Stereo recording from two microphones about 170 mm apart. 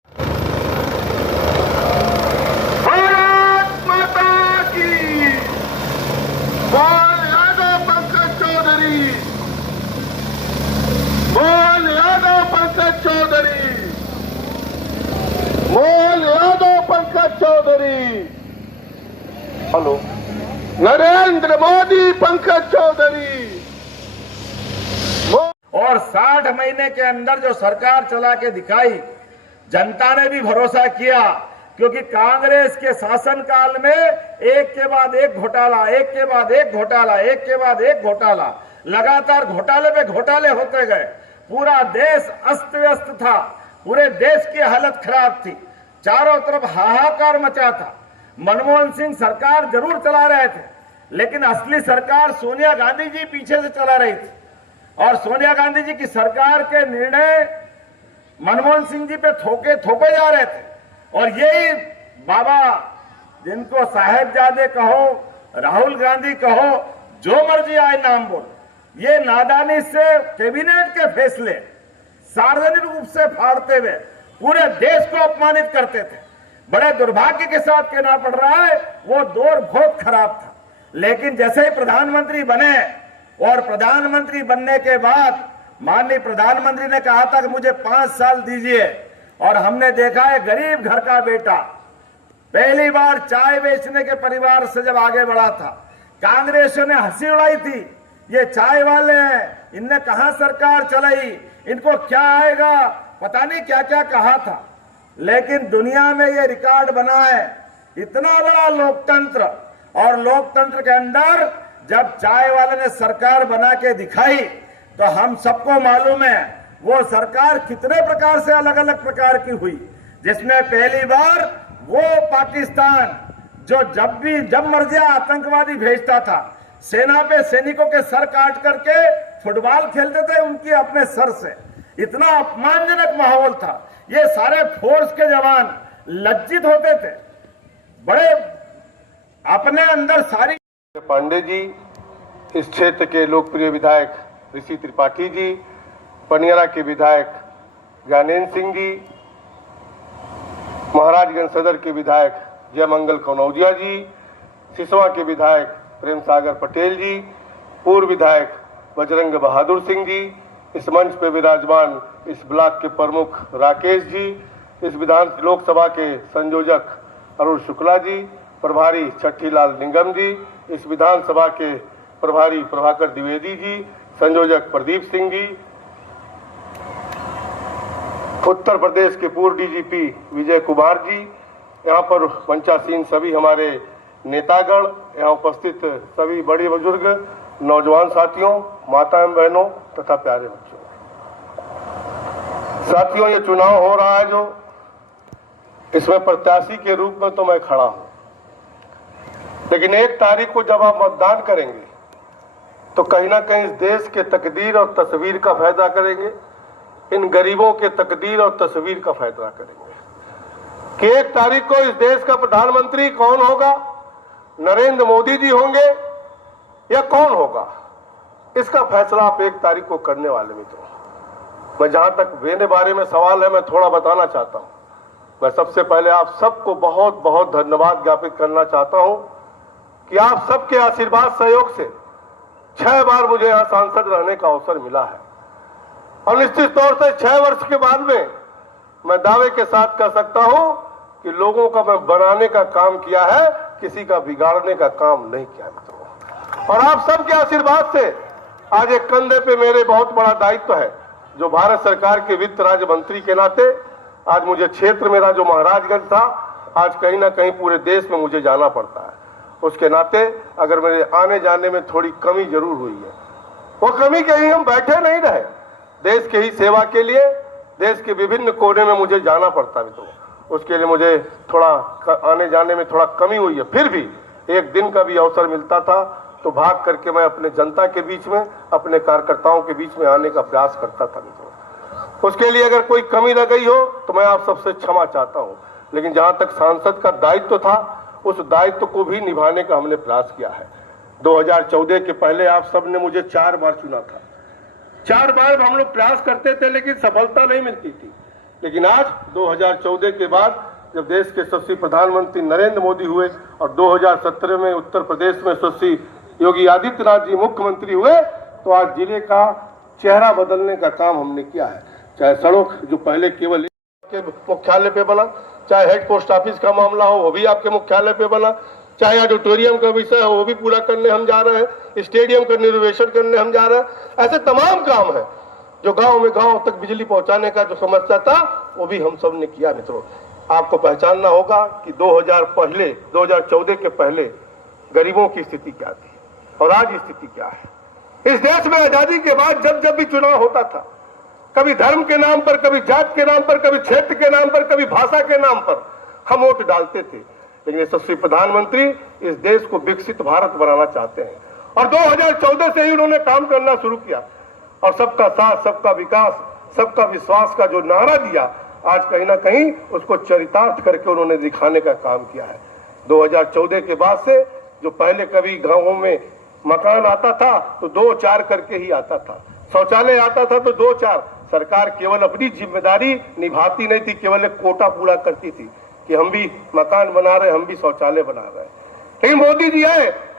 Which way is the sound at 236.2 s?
20° right (ahead or behind).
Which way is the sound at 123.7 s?
80° right.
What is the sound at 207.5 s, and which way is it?
Speech, 20° right (ahead or behind).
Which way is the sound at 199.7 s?
45° right (ahead or behind).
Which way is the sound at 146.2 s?
50° right (ahead or behind).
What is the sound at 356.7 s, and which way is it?
A man's voice, 55° right (ahead or behind).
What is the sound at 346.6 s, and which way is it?
A man's voice, 60° right (ahead or behind).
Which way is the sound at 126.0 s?
90° right.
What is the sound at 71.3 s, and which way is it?
A man's voice, 65° right (ahead or behind).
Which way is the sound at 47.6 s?
60° right (ahead or behind).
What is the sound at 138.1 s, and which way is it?
A man's voice, 60° right (ahead or behind).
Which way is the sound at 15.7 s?
30° left (ahead or behind).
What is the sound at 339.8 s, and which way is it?
A man's voice, 55° right (ahead or behind).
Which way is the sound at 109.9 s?
70° right (ahead or behind).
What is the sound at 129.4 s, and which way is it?
A man's voice, 75° right (ahead or behind).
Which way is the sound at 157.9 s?
45° right (ahead or behind).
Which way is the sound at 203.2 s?
45° right (ahead or behind).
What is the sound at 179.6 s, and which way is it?
A man's voice, 50° right (ahead or behind).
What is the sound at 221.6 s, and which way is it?
A man's voice, 35° right (ahead or behind).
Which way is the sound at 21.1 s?
20° left (ahead or behind).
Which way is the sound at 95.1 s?
75° right (ahead or behind).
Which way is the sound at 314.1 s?
45° right (ahead or behind).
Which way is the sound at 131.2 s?
40° right (ahead or behind).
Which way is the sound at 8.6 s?
25° left (ahead or behind).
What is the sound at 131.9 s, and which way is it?
A man's voice, 65° right (ahead or behind).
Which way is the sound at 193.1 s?
50° right (ahead or behind).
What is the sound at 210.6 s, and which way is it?
A man's voice, 30° right (ahead or behind).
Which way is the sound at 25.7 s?
65° right (ahead or behind).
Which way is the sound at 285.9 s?
25° right (ahead or behind).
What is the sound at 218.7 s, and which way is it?
Speech, 40° right (ahead or behind).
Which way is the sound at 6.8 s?
30° left (ahead or behind).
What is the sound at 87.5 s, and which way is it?
A man's voice, 90° right.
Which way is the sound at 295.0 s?
65° right (ahead or behind).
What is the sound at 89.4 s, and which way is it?
A man's voice, 70° right (ahead or behind).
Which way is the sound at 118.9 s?
85° right.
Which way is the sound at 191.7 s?
35° right (ahead or behind).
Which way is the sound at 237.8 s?
20° right (ahead or behind).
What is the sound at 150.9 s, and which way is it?
A man's voice, 50° right (ahead or behind).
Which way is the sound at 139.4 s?
90° right.